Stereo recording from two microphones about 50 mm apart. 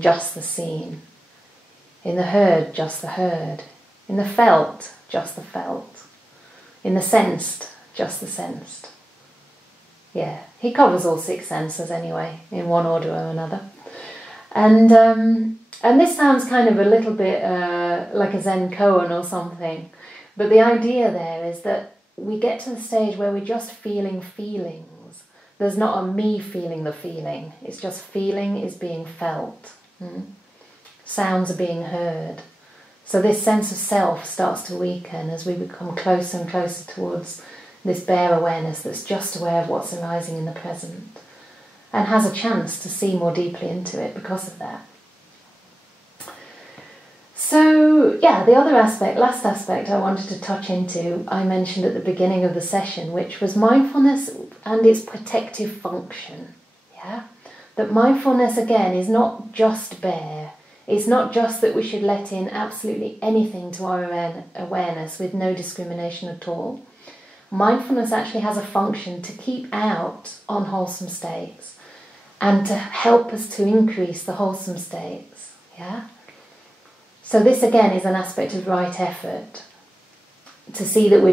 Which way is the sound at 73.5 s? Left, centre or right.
Centre.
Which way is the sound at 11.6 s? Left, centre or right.
Left.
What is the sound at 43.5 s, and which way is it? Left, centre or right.
Speech, centre.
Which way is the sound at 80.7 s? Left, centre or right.
Left.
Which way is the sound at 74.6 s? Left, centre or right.
Left.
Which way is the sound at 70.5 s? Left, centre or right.
Centre.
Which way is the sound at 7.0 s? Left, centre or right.
Left.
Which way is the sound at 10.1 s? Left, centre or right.
Centre.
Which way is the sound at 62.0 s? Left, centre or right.
Left.